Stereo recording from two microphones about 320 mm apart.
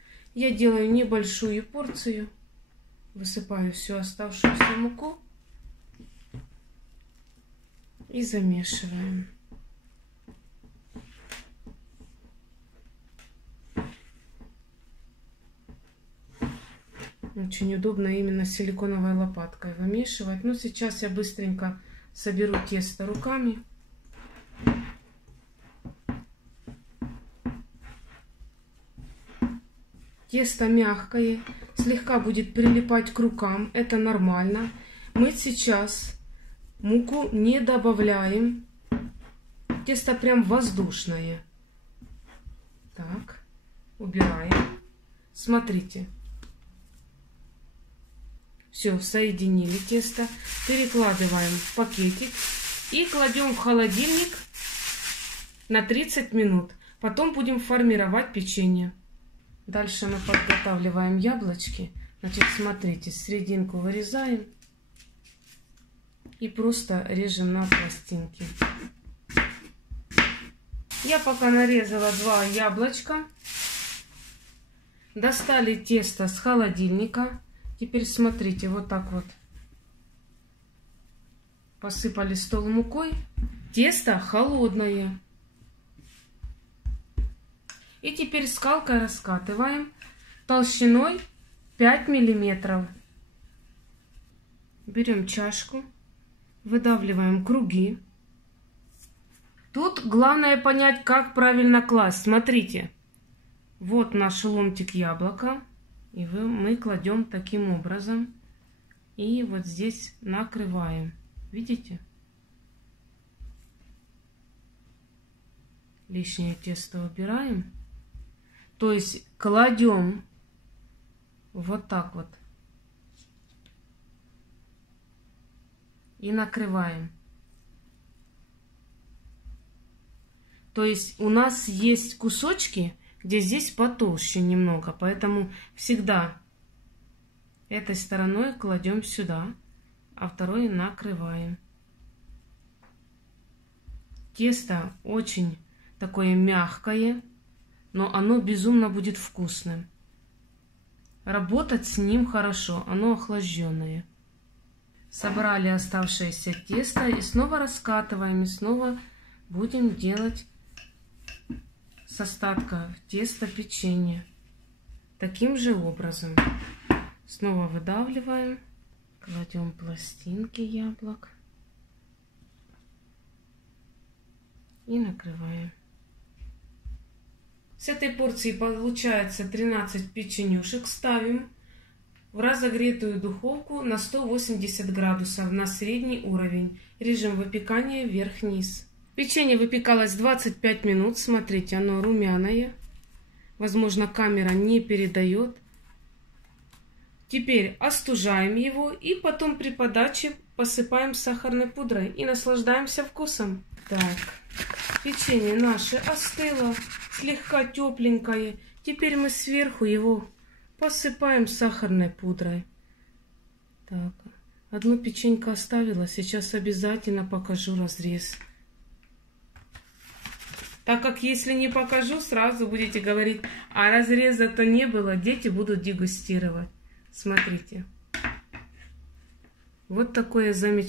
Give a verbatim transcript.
Я делаю небольшую порцию. Высыпаю всю оставшуюся муку и замешиваем. Очень удобно именно силиконовой лопаткой вымешивать. Ну, сейчас я быстренько соберу тесто руками. Тесто мягкое, слегка будет прилипать к рукам, это нормально. Мы сейчас муку не добавляем. Тесто прям воздушное. Так, убираем. Смотрите. Все, соединили тесто. Перекладываем в пакетик и кладем в холодильник на тридцать минут. Потом будем формировать печенье. Дальше мы подготавливаем яблочки. Значит, смотрите, серединку вырезаем и просто режем на пластинки. Я пока нарезала два яблочка. Достали тесто с холодильника. Теперь смотрите, вот так вот посыпали стол мукой. Тесто холодное. И теперь скалкой раскатываем толщиной пять миллиметров. Берем чашку, выдавливаем круги. Тут главное понять, как правильно класть. Смотрите, вот наш ломтик яблока. И мы кладем таким образом. И вот здесь накрываем. Видите? Лишнее тесто убираем. То есть кладем вот так вот. И накрываем. То есть у нас есть кусочки, где здесь потолще немного. Поэтому всегда этой стороной кладем сюда, а второй накрываем. Тесто очень такое мягкое, но оно безумно будет вкусным. Работать с ним хорошо, оно охлажденное. Собрали оставшееся тесто и снова раскатываем, и снова будем делать с остатка теста печенье. Таким же образом. Снова выдавливаем, кладем пластинки яблок и накрываем. С этой порции получается тринадцать печенюшек. Ставим в разогретую духовку на сто восемьдесят градусов на средний уровень. Режим выпекания вверх-вниз. Печенье выпекалось двадцать пять минут. Смотрите, оно румяное. Возможно, камера не передает. Теперь остужаем его и потом при подаче посыпаем сахарной пудрой и наслаждаемся вкусом. Так, печенье наше остыло, слегка тепленькое. Теперь мы сверху его посыпаем сахарной пудрой. Так, одну печеньку оставила, сейчас обязательно покажу разрез. Так как если не покажу, сразу будете говорить, а разреза-то не было, дети будут дегустировать. Смотрите. Вот такое замечательное.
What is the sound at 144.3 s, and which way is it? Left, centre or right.
Speech, centre.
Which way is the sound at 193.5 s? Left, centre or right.
Centre.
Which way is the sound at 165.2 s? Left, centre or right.
Right.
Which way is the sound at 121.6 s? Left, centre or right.
Centre.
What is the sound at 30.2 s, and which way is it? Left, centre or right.
Speech, centre.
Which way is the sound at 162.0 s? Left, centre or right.
Centre.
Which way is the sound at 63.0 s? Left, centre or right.
Centre.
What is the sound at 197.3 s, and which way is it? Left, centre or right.
Speech, right.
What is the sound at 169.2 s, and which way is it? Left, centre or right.
Speech, centre.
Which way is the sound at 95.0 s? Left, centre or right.
Right.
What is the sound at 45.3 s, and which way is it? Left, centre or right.
Speech, centre.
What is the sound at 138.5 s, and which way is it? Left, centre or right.
Speech, right.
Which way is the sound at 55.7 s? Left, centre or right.
Centre.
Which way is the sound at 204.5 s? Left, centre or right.
Right.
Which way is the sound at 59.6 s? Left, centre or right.
Centre.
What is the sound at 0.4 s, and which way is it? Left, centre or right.
Speech, centre.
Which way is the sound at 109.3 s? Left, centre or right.
Right.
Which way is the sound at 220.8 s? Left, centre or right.
Right.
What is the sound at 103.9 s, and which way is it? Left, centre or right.
Speech, right.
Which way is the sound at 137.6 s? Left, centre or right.
Centre.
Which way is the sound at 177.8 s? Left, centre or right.
Right.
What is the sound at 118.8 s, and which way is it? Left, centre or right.
Speech, centre.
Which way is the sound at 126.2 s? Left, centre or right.
Centre.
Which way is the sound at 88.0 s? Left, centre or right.
Centre.